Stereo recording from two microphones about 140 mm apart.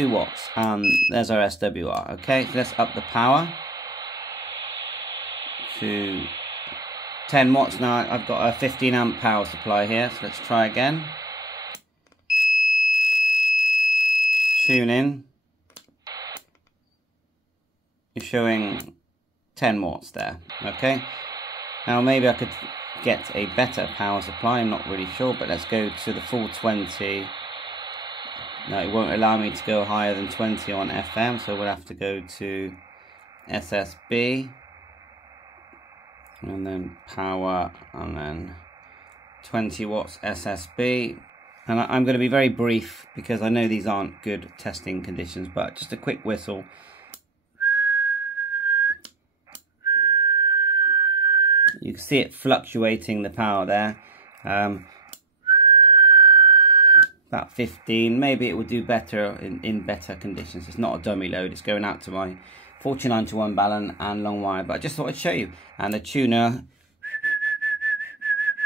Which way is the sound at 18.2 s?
Centre (ahead or behind).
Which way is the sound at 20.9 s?
25° right (ahead or behind).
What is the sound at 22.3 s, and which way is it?
Speech, 25° right (ahead or behind).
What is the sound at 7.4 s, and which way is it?
Speech, 25° right (ahead or behind).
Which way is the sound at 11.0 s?
25° right (ahead or behind).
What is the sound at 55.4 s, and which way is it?
Whistling, 35° right (ahead or behind).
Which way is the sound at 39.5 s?
5° left (ahead or behind).